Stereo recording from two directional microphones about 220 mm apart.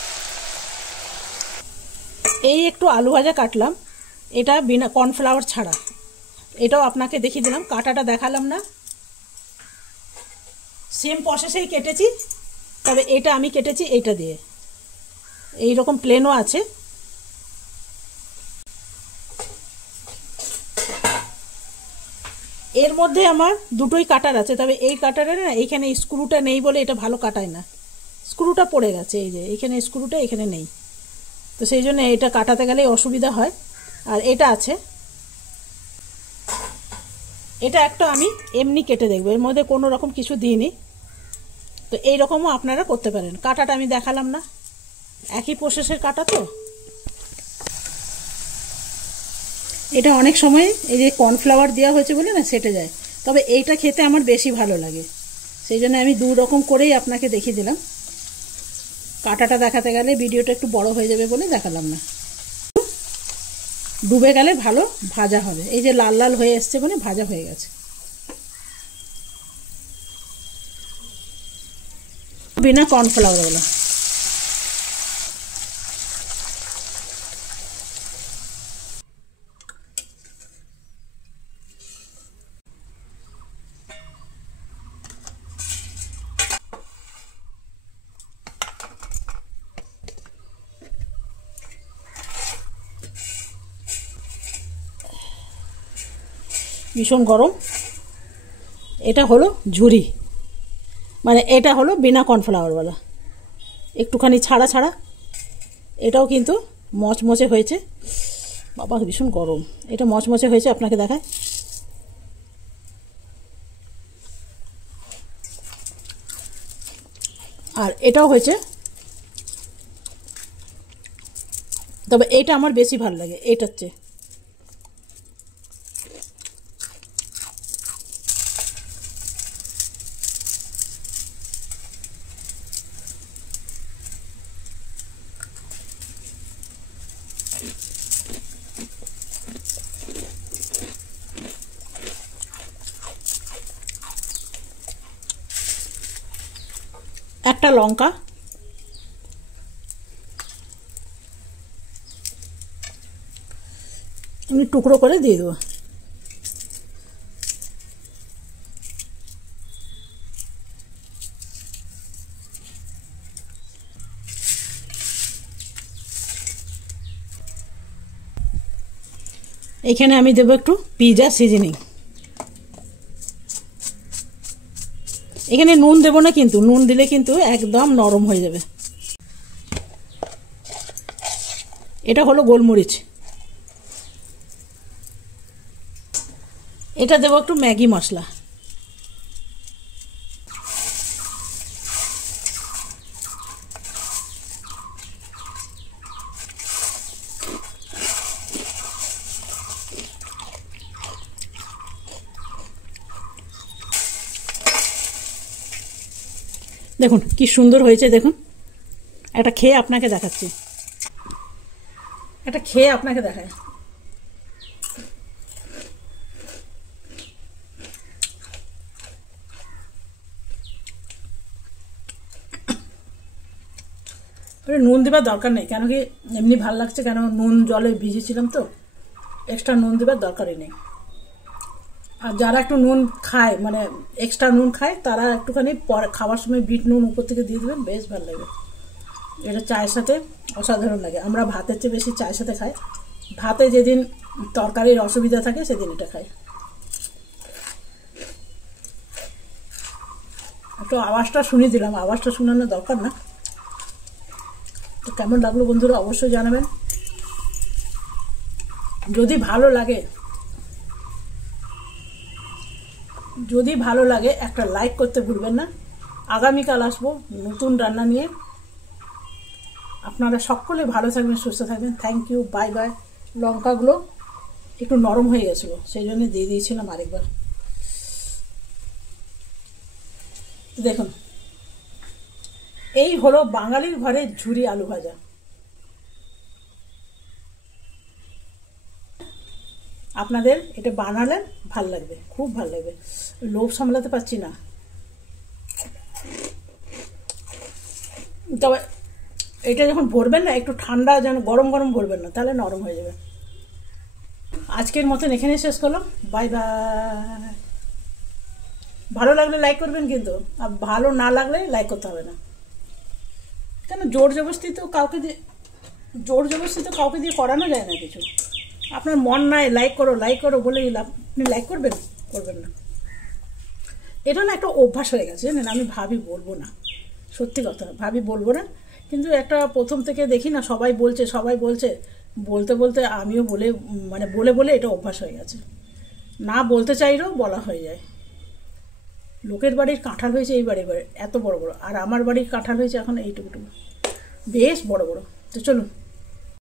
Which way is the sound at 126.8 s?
15° right (ahead or behind).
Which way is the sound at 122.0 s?
20° right (ahead or behind).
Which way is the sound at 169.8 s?
30° right (ahead or behind).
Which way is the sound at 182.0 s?
30° right (ahead or behind).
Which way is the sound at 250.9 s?
10° left (ahead or behind).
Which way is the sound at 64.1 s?
40° right (ahead or behind).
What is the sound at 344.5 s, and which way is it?
A woman's voice, 5° left (ahead or behind).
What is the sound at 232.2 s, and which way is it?
Speech, 15° left (ahead or behind).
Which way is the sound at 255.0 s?
15° left (ahead or behind).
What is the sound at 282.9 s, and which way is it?
Speech, 10° left (ahead or behind).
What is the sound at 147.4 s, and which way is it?
Speech, 25° right (ahead or behind).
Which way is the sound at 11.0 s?
25° right (ahead or behind).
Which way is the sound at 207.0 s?
30° right (ahead or behind).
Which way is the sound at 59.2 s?
40° right (ahead or behind).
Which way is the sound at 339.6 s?
5° left (ahead or behind).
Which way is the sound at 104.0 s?
20° right (ahead or behind).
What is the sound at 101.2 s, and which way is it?
Speech, 25° right (ahead or behind).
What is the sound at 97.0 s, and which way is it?
Speech, 25° right (ahead or behind).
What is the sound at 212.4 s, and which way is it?
Speech, 5° left (ahead or behind).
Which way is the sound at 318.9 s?
Centre (ahead or behind).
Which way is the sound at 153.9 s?
15° right (ahead or behind).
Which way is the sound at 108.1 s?
Centre (ahead or behind).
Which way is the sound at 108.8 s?
25° right (ahead or behind).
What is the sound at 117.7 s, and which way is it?
A woman's voice, 20° right (ahead or behind).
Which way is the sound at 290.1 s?
10° left (ahead or behind).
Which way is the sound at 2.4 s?
30° right (ahead or behind).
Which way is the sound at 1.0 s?
15° left (ahead or behind).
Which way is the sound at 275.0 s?
10° left (ahead or behind).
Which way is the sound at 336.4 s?
5° left (ahead or behind).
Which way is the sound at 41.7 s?
30° right (ahead or behind).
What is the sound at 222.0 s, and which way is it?
Tick-tock, 5° left (ahead or behind).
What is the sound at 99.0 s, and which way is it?
Speech, 25° right (ahead or behind).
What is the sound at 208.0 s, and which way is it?
Speech, 30° right (ahead or behind).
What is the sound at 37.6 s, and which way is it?
Speech, 30° right (ahead or behind).